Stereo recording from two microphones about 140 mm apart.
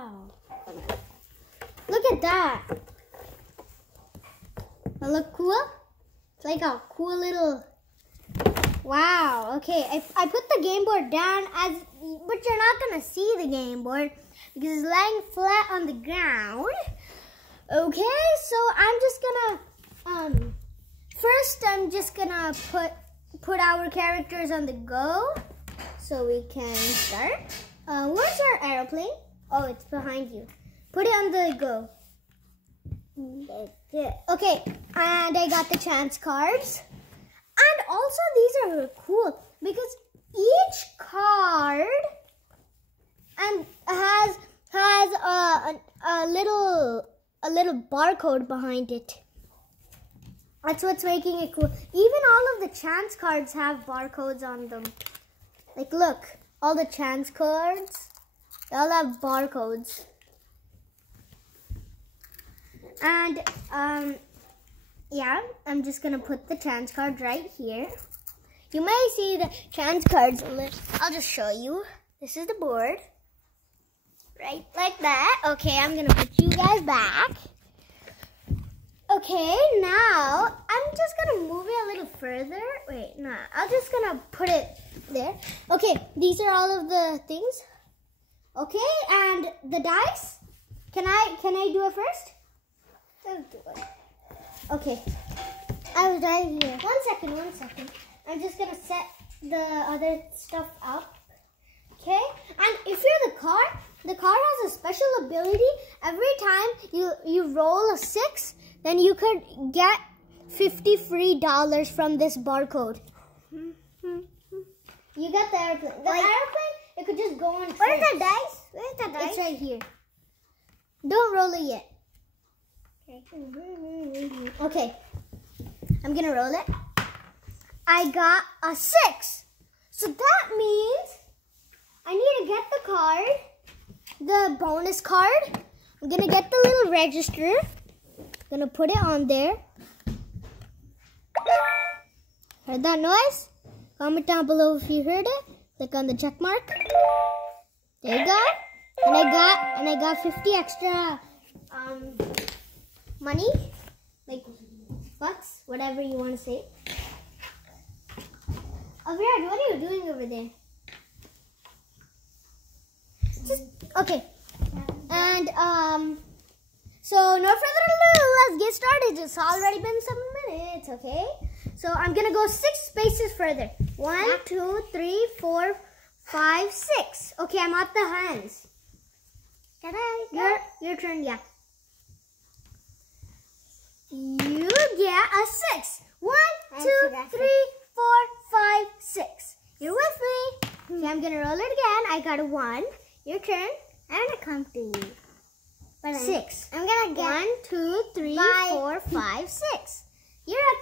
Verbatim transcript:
Look at that. That look cool? It's like a cool little... Wow. Okay, I, I put the game board down, as, but you're not going to see the game board because it's laying flat on the ground. Okay, so I'm just going to... um. First, I'm just going to put, put our characters on the go so we can start. Uh, where's our airplane? Oh, it's behind you. Put it on the go. Okay, and I got the chance cards. And also these are cool because each card and has has a, a, a little a little barcode behind it. That's what's making it cool. Even all of the chance cards have barcodes on them. Like look, all the chance cards, they all have barcodes. And, um, yeah, I'm just going to put the chance card right here. You may see the chance cards. I'll just show you. This is the board. Right, like that. Okay, I'm going to put you guys back. Okay, now, I'm just going to move it a little further. Wait, no, I'm just going to put it there. Okay, these are all of the things. Okay, and the dice. Can I, can I do it first? Okay, I was right here. One second, one second. I'm just gonna set the other stuff up. Okay, and if you're the car, the car has a special ability. Every time you you roll a six, then you could get fifty free dollars from this barcode. You got the airplane. The Wait. airplane, it could just go on. Where's the dice? Where's the dice? It's right here. Don't roll it yet. Okay, I'm gonna roll it. I got a six. So that means I need to get the card, the bonus card. I'm gonna get the little register. Gonna put it on there. Heard that noise? Comment down below if you heard it. Click on the check mark. There you go. And I got and I got fifty extra um money, like bucks, whatever you want to say. Oh, Viraj, what are you doing over there? Just okay. And um, so no further ado, let's get started. It's already been seven minutes. Okay. So I'm gonna go six spaces further. One, two, three, four, five, six. Okay, I'm at the hands. Can I? Your your turn. Yeah. You get a six. One, two, three, four, five, six. You're with me. Okay, I'm gonna roll it again. I got a one. Your turn. I'm gonna come to you. But six. I'm gonna get one, two, three, five. four, five, six. You're at the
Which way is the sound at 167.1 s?
35° right (ahead or behind).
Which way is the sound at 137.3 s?
15° left (ahead or behind).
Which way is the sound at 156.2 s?
30° right (ahead or behind).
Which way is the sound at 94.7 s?
35° right (ahead or behind).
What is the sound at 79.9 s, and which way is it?
A child's voice, 5° right (ahead or behind).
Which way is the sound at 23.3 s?
15° right (ahead or behind).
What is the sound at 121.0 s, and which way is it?
A woman's voice, 25° right (ahead or behind).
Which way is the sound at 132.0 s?
50° right (ahead or behind).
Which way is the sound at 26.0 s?
25° right (ahead or behind).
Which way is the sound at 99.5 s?
55° right (ahead or behind).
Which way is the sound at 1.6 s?
Centre (ahead or behind).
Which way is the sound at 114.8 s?
60° right (ahead or behind).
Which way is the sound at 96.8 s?
45° right (ahead or behind).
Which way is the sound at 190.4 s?
5° right (ahead or behind).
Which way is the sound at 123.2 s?
60° right (ahead or behind).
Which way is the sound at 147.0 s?
5° right (ahead or behind).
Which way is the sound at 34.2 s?
30° right (ahead or behind).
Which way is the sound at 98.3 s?
45° right (ahead or behind).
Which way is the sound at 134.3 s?
30° right (ahead or behind).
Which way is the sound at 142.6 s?
20° right (ahead or behind).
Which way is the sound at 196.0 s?
25° left (ahead or behind).